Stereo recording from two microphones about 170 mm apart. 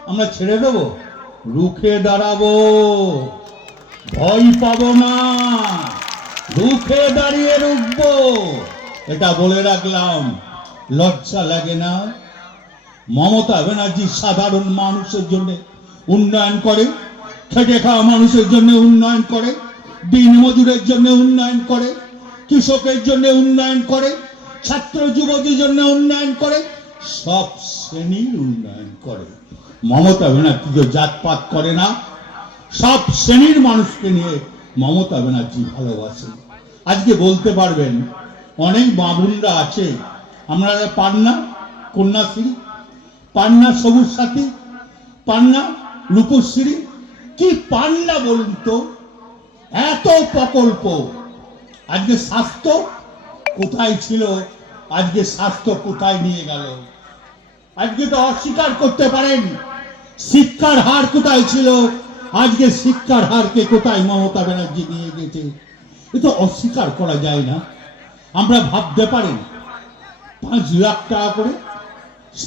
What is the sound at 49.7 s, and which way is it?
Speech, 35° left (ahead or behind).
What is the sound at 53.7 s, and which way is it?
Speech, 35° left (ahead or behind).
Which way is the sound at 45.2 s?
35° left (ahead or behind).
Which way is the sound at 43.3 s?
35° left (ahead or behind).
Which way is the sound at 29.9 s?
35° left (ahead or behind).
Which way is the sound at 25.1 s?
35° left (ahead or behind).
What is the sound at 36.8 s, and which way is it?
Speech, 35° left (ahead or behind).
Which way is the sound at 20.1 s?
35° left (ahead or behind).